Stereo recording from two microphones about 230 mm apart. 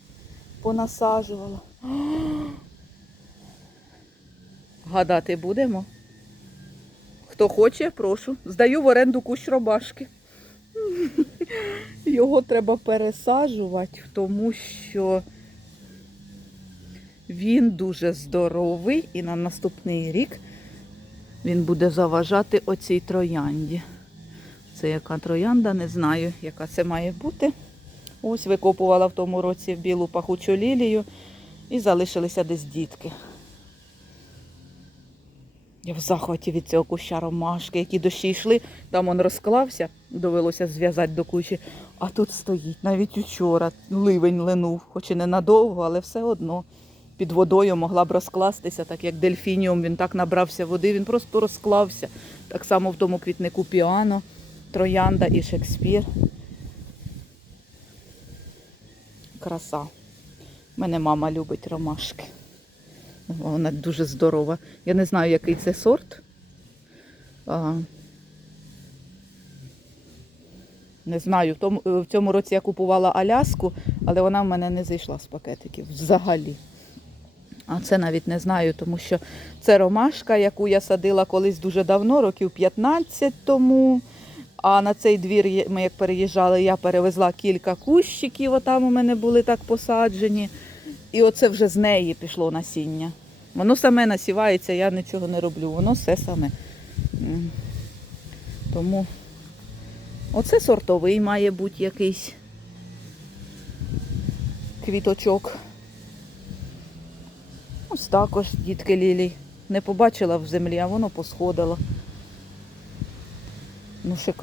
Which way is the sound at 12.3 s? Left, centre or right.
Centre.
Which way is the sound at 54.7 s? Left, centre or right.
Centre.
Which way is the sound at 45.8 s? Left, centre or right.
Centre.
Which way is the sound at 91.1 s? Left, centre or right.
Centre.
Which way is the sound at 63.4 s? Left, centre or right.
Centre.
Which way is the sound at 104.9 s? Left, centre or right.
Centre.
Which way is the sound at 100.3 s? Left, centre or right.
Centre.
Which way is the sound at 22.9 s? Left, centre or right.
Centre.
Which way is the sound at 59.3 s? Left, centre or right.
Centre.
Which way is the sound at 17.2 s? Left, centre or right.
Centre.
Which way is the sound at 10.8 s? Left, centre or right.
Centre.